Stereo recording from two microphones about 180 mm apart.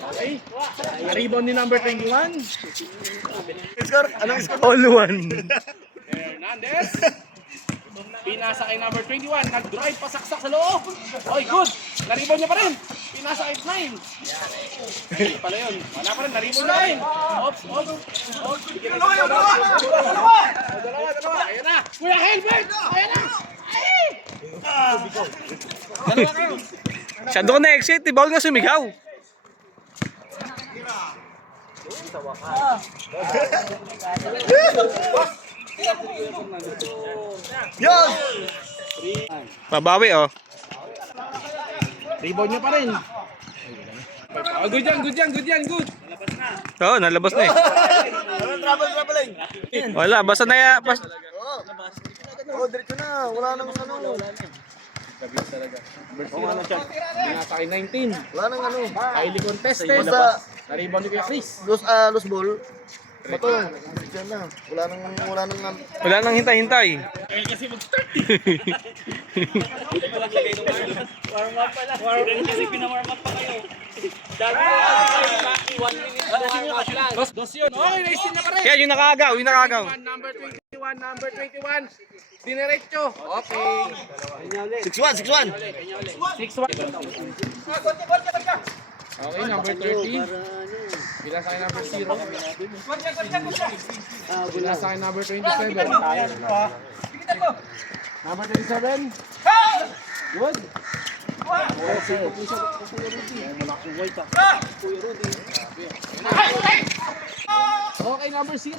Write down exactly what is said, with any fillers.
Okay. Rebound ni number twenty-one. Score? Anong score? All one. Hernandez. Pinasa kay number twenty-one. Nag-drive pasaksak sa loob. Oy, good. Na-rebound niya pa rin. Pinasa kay nine. Hindi pala yun. Wala pa rin. Na-rebound na rin. Ops, ops. Ops. Dalawa, dalawa. Dalawa. Dalawa, dalawa. Ayan na. Kuya Helbert. Ayan na. Ay! Dalawa kayo. Siya doon na-exit. Di bawal nga sumigaw. Sa wakas. Yo! Mabawi oh. Rebound niya pa rin. Oh, good yan, good yan, good yan, good. Nalabas na. Oo, oh, nalabas na eh. Trouble, trouble. Wala, basta na ya. Basta. Oh, diretso na. Wala nang ano. Gabi talaga. Oh, ano siya? Binasa kay nineteen. Wala nang ano. Highly contested. Na-rebound niyo kay Chris. Los ah, los ball. Bato. Diyan na. Wala nang wala nang wala nang hintay-hintay. Dahil kasi mag-start. Warm up pala. Warm up kasi pina-warm up pa kayo. Dami na one minute lang. Dos dos yun. Oh, na-steal na pa rin. Kaya yung nakagaw, yung nakagaw. Number twenty-one, number twenty-one. Dinerecho. Okay. six one, six one. six one. Okay, number thirty. Bilang sa akin number zero. Bilang sa akin number twenty-seven. Number twenty-seven. Good. Okay, number zero.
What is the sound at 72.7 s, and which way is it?
A man's voice, 15° right (ahead or behind).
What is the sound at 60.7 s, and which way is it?
Speech, 35° right (ahead or behind).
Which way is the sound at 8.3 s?
15° right (ahead or behind).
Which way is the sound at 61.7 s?
10° right (ahead or behind).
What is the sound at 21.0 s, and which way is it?
A man's voice, 35° right (ahead or behind).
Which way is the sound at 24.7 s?
90° left.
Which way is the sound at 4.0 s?
15° left (ahead or behind).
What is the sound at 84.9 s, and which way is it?
Speech, 70° left (ahead or behind).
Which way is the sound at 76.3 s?
Centre (ahead or behind).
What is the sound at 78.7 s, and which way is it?
A man's voice, 10° right (ahead or behind).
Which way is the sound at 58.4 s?
10° right (ahead or behind).